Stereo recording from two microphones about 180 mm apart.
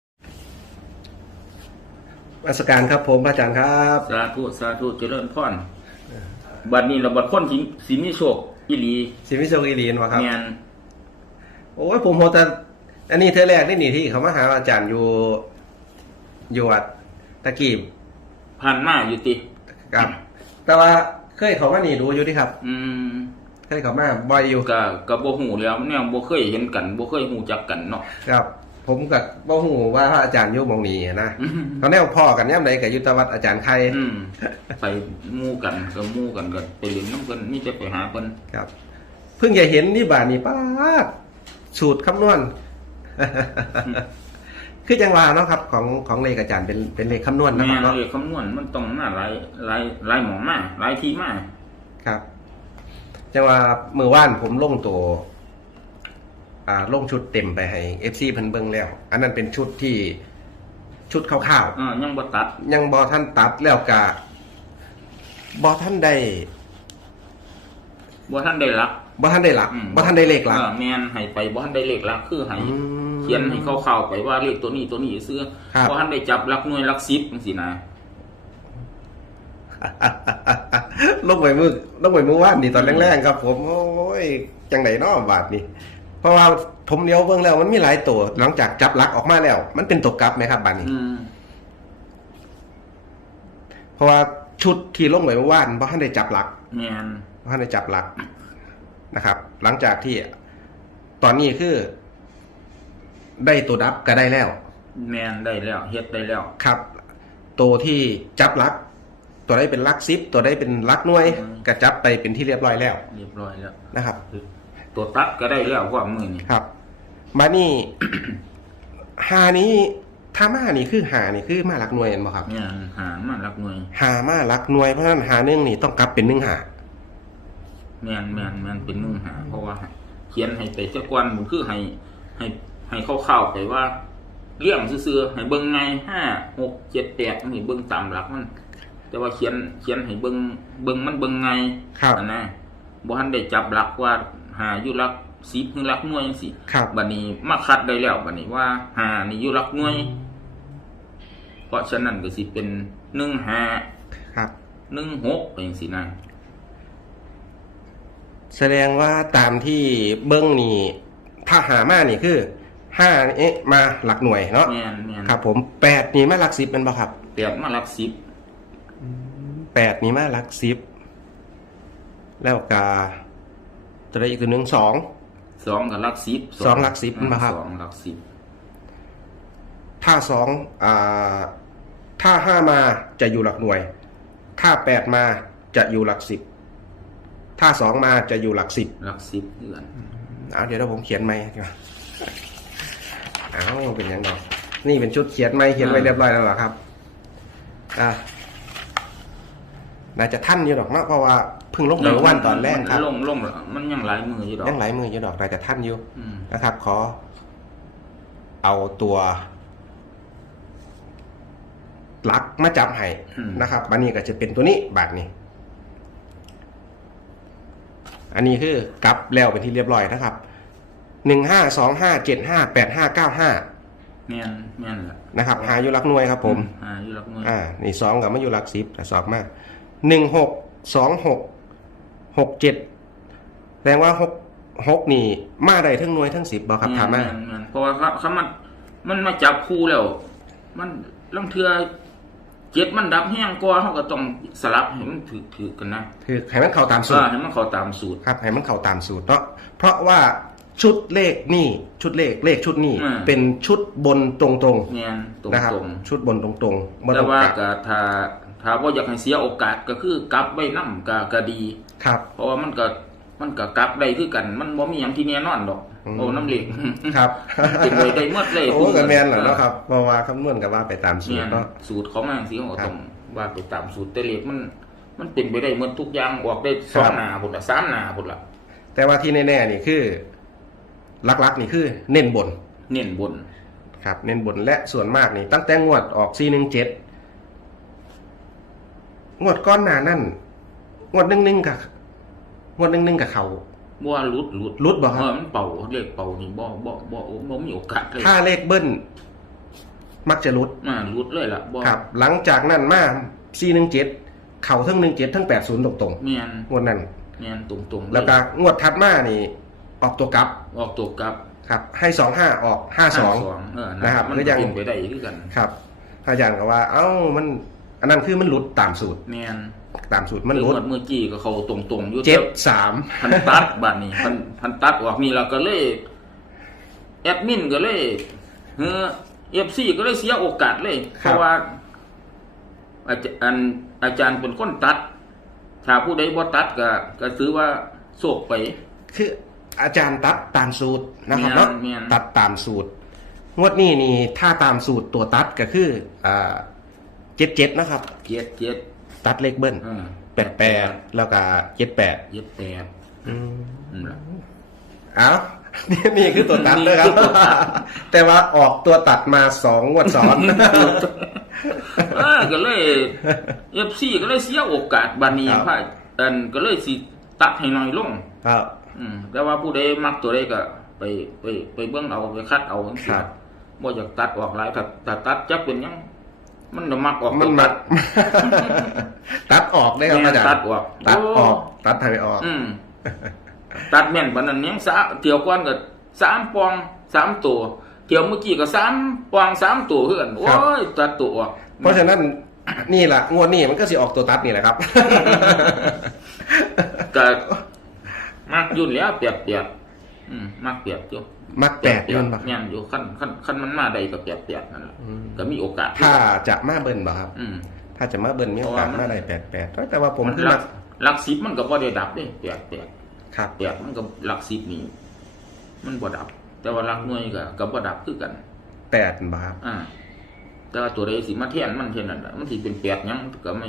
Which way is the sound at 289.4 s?
65° left (ahead or behind).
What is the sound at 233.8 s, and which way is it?
Speech, 50° left (ahead or behind).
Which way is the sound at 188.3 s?
45° left (ahead or behind).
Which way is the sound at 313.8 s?
5° left (ahead or behind).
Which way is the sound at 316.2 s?
55° left (ahead or behind).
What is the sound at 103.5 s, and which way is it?
Speech, 55° left (ahead or behind).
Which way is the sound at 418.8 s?
60° left (ahead or behind).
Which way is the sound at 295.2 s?
5° left (ahead or behind).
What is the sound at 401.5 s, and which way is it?
A man's voice, 55° left (ahead or behind).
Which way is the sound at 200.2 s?
50° left (ahead or behind).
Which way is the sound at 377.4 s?
55° left (ahead or behind).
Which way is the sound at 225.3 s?
50° left (ahead or behind).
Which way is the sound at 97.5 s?
55° left (ahead or behind).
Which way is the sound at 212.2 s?
55° left (ahead or behind).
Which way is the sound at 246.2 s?
60° left (ahead or behind).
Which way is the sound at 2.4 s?
60° left (ahead or behind).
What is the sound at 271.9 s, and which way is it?
Speech, 5° left (ahead or behind).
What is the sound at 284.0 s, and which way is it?
Speech, 60° left (ahead or behind).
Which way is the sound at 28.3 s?
65° left (ahead or behind).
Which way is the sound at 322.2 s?
60° left (ahead or behind).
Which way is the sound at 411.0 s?
5° left (ahead or behind).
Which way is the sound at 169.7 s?
45° left (ahead or behind).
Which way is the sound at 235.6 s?
55° left (ahead or behind).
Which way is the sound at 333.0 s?
5° left (ahead or behind).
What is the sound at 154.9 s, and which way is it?
Speech, 5° left (ahead or behind).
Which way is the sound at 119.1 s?
45° left (ahead or behind).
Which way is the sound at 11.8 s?
70° left (ahead or behind).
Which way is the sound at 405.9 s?
50° left (ahead or behind).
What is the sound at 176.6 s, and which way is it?
Speech, 50° left (ahead or behind).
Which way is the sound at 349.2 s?
45° left (ahead or behind).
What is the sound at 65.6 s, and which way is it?
A man's voice, 50° left (ahead or behind).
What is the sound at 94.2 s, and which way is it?
Speech, 55° left (ahead or behind).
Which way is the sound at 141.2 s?
5° left (ahead or behind).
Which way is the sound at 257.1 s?
5° left (ahead or behind).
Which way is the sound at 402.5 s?
Centre (ahead or behind).